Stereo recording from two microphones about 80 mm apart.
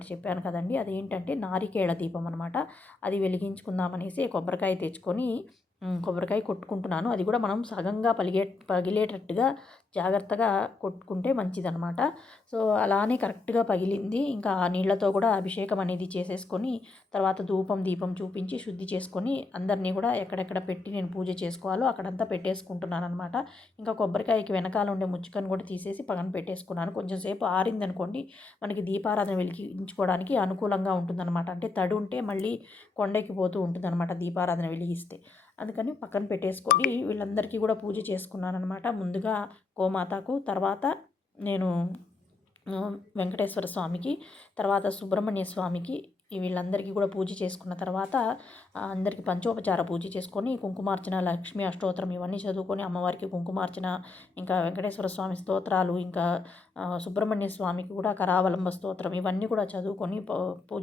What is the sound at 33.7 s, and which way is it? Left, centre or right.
A woman's voice, left.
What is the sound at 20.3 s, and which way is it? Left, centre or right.
A woman's voice, centre.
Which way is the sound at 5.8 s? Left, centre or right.
Centre.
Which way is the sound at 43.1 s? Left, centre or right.
Left.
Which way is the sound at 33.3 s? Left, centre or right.
Centre.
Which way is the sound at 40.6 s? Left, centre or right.
Centre.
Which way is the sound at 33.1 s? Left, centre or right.
Left.